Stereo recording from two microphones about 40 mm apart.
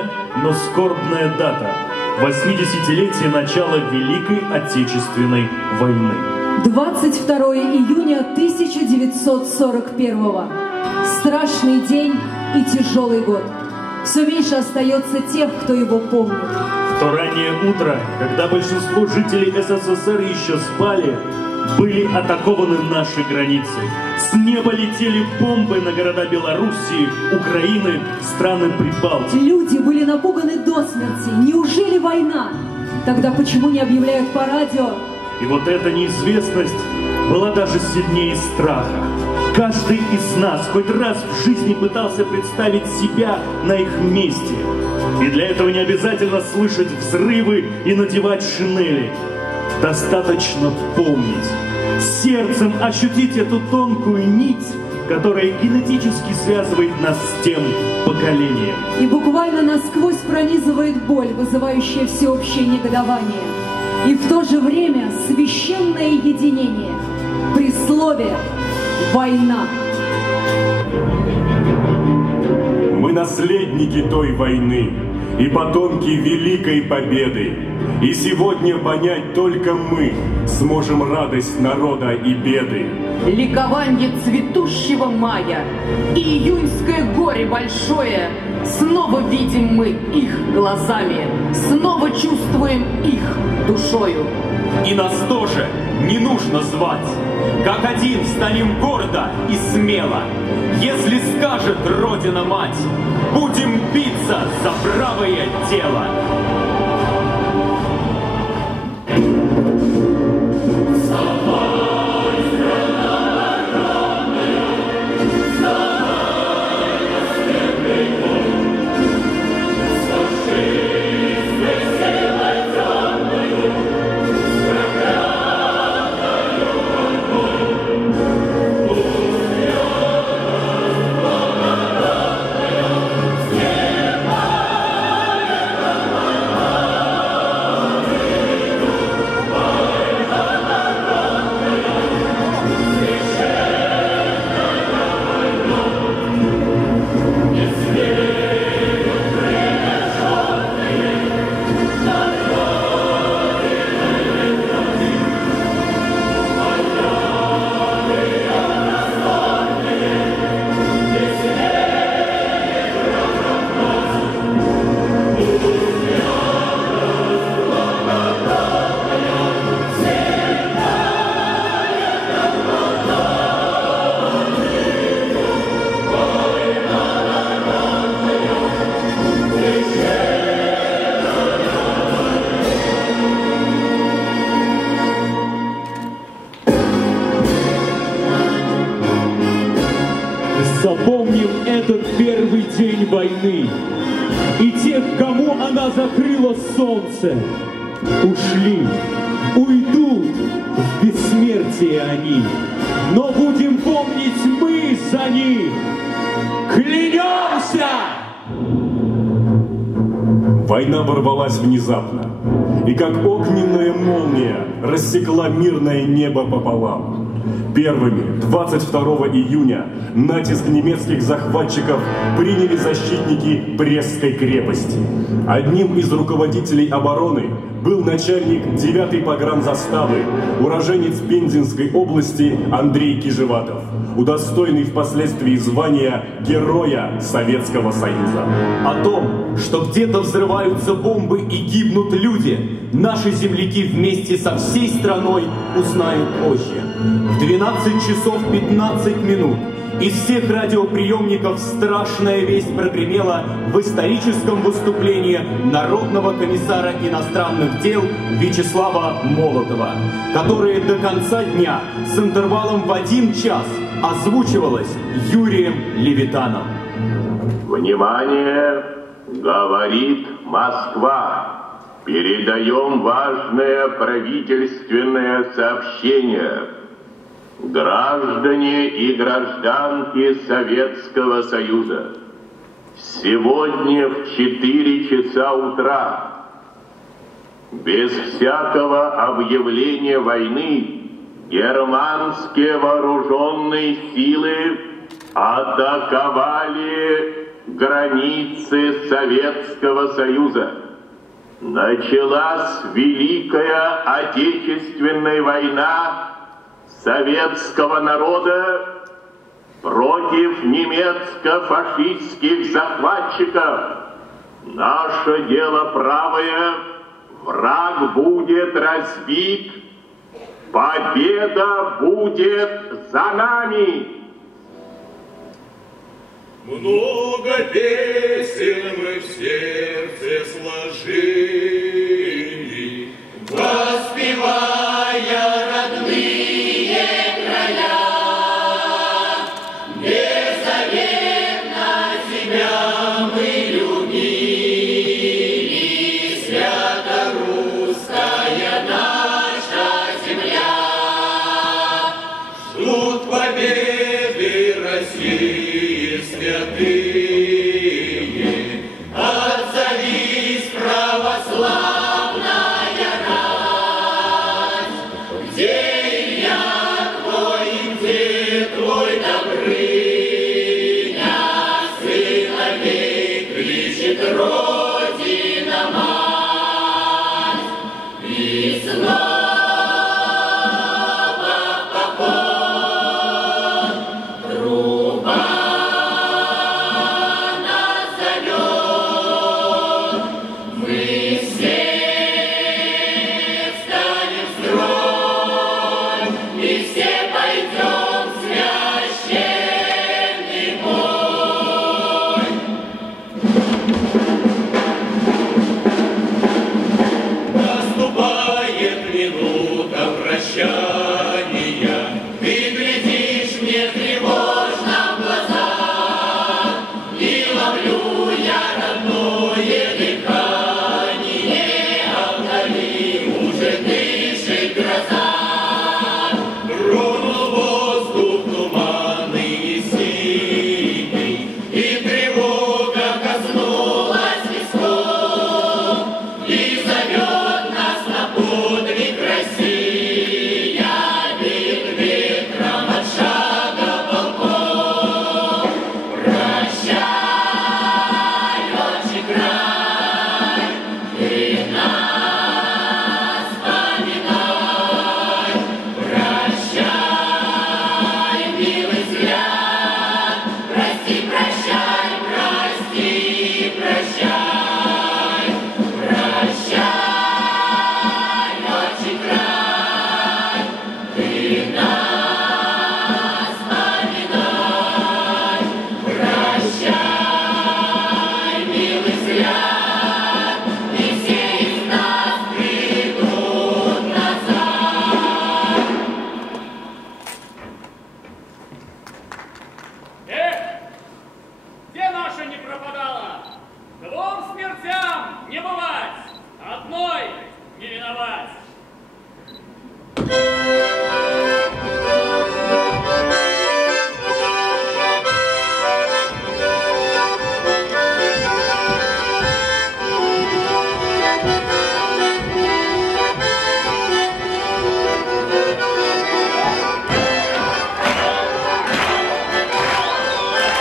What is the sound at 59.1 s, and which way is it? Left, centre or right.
Speech, left.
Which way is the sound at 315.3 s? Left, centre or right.
Centre.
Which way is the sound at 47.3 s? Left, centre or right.
Centre.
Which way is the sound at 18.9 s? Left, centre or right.
Left.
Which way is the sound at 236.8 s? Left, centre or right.
Centre.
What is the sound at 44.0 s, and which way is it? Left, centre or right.
Speech, left.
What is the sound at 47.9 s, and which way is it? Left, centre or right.
Speech, left.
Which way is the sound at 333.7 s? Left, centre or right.
Left.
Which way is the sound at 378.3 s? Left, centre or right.
Left.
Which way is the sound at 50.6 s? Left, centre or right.
Left.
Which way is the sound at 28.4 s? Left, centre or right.
Left.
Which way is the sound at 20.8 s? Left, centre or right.
Left.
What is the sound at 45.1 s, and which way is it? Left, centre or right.
A man's voice, left.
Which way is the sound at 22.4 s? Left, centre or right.
Left.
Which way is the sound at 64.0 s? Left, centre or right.
Left.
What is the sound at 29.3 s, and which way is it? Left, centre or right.
A man's voice, left.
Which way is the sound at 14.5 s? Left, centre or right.
Left.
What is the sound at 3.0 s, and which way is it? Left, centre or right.
A man's voice, left.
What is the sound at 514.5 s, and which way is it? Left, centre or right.
Music, right.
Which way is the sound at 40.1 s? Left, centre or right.
Left.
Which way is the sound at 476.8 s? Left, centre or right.
Left.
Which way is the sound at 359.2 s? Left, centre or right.
Left.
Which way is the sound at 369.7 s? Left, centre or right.
Left.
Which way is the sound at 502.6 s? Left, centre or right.
Right.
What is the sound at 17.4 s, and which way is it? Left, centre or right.
Speech, left.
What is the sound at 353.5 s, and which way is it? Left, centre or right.
Chant, left.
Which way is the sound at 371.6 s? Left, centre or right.
Left.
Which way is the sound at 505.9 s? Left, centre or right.
Right.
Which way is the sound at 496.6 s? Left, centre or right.
Centre.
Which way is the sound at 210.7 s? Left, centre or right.
Left.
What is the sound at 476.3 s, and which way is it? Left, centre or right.
Music, left.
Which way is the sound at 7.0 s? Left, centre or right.
Left.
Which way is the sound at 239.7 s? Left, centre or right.
Left.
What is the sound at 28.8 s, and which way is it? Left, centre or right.
Speech, centre.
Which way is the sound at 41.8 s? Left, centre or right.
Left.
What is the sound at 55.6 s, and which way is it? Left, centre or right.
Speech, left.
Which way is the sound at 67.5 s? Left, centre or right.
Left.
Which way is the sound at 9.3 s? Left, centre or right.
Left.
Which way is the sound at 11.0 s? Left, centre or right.
Left.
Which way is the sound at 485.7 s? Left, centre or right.
Centre.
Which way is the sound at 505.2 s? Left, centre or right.
Left.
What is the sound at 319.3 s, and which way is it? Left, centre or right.
A man's voice, left.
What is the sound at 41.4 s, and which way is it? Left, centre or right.
Speech, left.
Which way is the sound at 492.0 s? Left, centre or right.
Centre.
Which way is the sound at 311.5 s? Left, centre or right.
Left.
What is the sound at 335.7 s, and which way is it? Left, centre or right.
Choir, left.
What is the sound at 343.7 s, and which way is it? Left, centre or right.
Choir, left.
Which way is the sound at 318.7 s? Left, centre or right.
Left.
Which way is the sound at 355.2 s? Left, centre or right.
Left.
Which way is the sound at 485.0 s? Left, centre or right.
Centre.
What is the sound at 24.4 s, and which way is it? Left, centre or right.
Speech, left.